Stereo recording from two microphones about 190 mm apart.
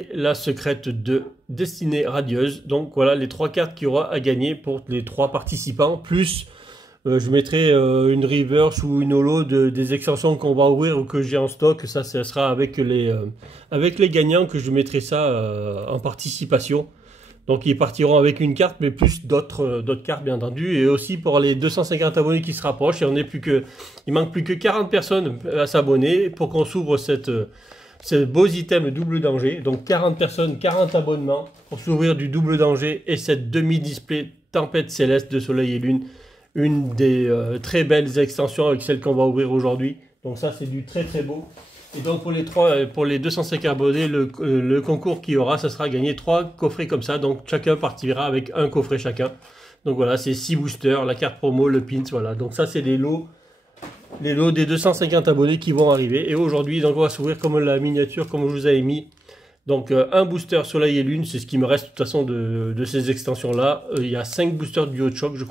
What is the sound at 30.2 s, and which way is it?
Speech, 35° left (ahead or behind).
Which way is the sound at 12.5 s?
20° right (ahead or behind).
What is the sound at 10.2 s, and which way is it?
Speech, 25° right (ahead or behind).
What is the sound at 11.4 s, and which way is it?
Speech, 20° left (ahead or behind).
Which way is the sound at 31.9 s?
Centre (ahead or behind).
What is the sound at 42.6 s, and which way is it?
Speech, centre (ahead or behind).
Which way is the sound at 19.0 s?
15° right (ahead or behind).